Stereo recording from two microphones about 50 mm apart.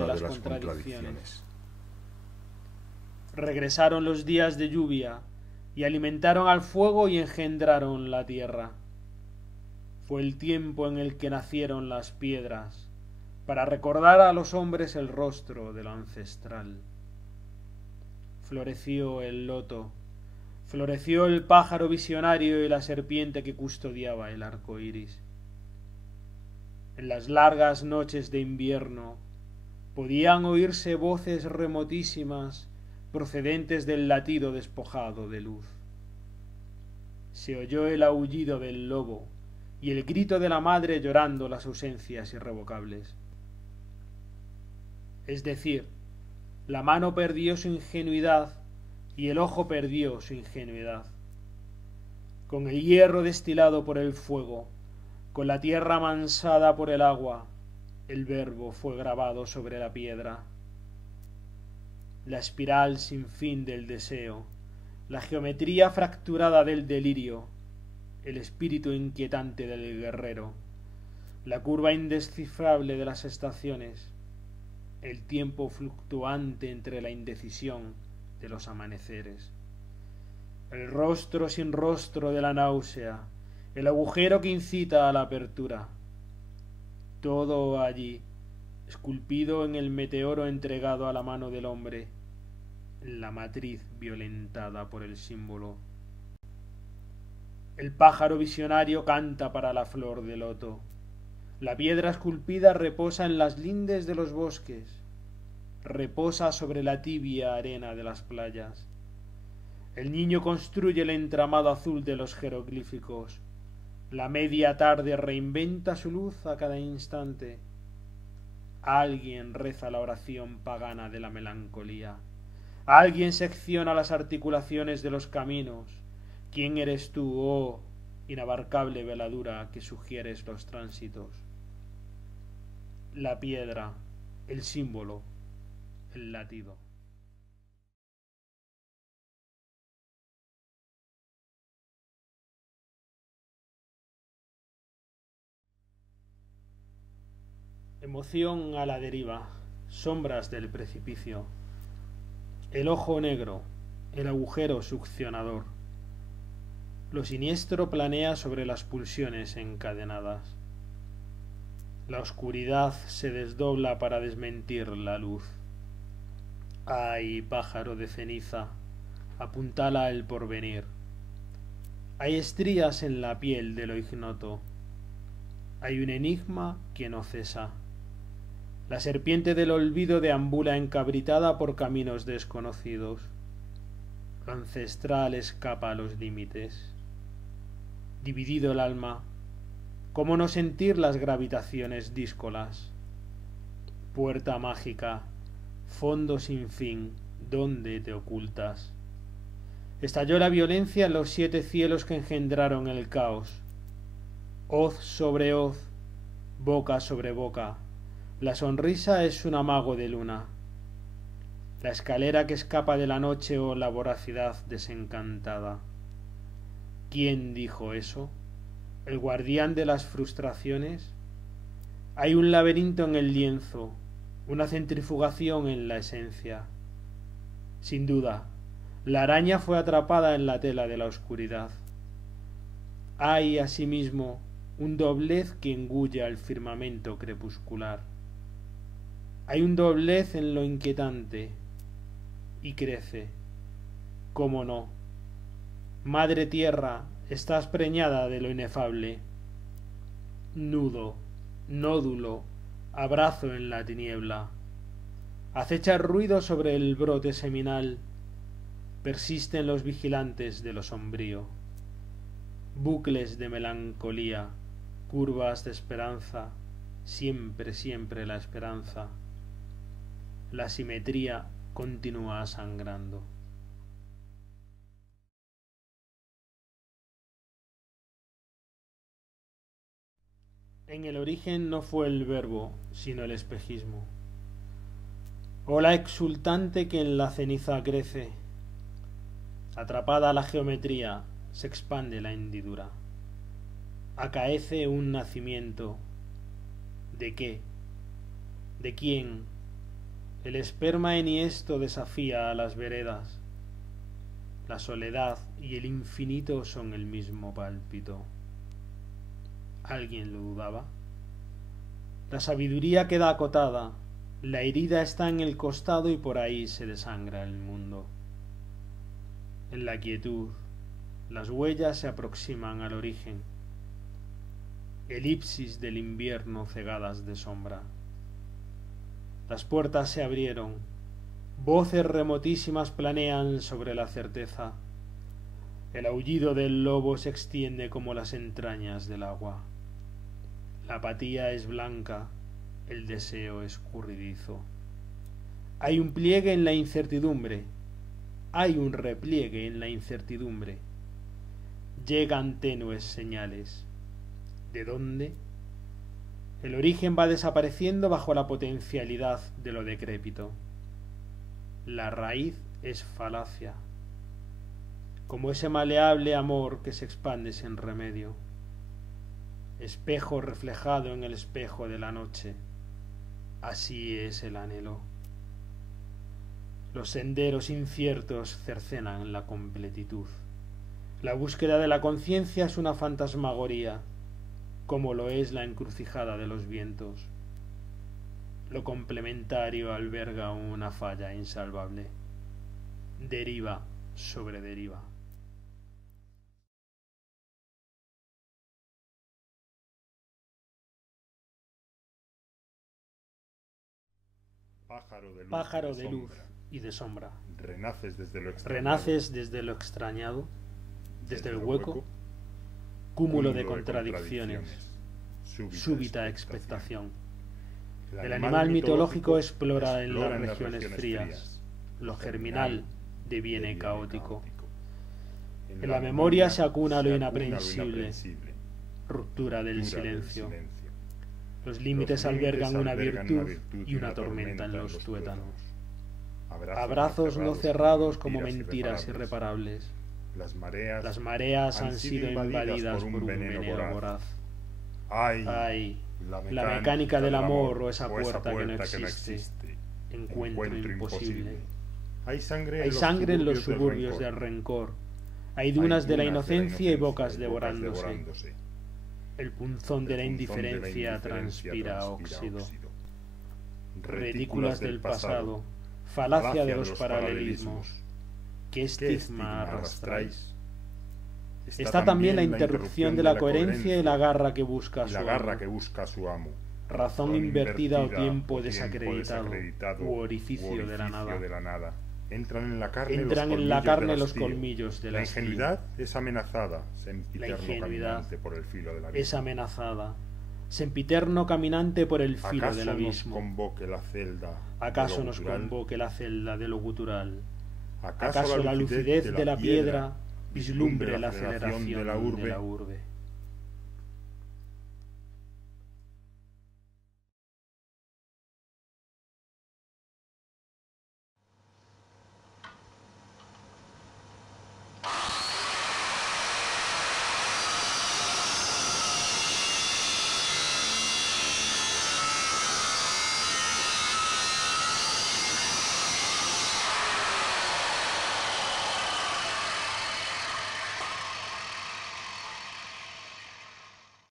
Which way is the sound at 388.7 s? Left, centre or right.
Right.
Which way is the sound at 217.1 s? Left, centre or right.
Right.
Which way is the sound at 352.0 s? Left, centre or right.
Right.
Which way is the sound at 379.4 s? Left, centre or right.
Centre.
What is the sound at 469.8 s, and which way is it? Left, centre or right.
Speech, left.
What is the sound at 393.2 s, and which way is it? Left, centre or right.
Speech, right.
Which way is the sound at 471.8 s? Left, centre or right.
Right.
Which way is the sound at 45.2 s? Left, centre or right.
Centre.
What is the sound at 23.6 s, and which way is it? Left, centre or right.
Speech, right.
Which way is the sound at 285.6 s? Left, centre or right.
Right.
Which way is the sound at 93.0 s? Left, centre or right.
Right.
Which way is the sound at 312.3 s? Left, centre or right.
Right.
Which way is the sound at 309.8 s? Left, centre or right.
Right.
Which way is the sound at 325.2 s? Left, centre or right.
Right.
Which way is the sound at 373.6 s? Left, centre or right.
Centre.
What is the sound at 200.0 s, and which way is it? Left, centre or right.
Speech, right.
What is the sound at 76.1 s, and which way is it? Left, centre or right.
Speech, right.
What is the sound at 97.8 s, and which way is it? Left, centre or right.
Speech, centre.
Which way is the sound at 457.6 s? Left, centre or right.
Right.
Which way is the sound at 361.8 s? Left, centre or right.
Right.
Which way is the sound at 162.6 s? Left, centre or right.
Centre.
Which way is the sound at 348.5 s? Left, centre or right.
Right.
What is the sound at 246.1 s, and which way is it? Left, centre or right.
Speech, right.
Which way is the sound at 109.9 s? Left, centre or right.
Centre.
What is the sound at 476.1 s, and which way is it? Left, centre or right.
Speech, left.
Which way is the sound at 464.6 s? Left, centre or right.
Right.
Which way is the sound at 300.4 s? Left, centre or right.
Right.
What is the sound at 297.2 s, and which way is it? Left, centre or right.
Speech, right.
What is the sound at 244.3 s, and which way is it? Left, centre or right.
Speech, right.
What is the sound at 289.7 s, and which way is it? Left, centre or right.
Speech, right.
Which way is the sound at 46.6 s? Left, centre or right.
Centre.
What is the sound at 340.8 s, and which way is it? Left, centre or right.
Speech, right.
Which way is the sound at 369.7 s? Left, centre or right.
Right.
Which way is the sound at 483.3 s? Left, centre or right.
Right.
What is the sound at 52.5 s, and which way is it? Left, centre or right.
Speech, centre.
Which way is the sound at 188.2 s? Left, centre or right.
Right.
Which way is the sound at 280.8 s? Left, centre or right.
Right.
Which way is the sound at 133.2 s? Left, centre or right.
Centre.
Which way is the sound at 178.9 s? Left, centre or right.
Centre.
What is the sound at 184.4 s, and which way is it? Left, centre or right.
Speech, right.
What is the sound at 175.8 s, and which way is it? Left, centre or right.
Speech, right.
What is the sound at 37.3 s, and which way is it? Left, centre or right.
Speech, centre.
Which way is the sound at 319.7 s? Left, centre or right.
Right.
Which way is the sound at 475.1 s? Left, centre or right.
Left.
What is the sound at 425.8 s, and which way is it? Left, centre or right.
Speech, right.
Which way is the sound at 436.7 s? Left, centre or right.
Right.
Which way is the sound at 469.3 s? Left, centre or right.
Right.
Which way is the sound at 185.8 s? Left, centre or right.
Centre.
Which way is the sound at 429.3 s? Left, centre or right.
Right.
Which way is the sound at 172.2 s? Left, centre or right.
Centre.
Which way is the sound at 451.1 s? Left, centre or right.
Left.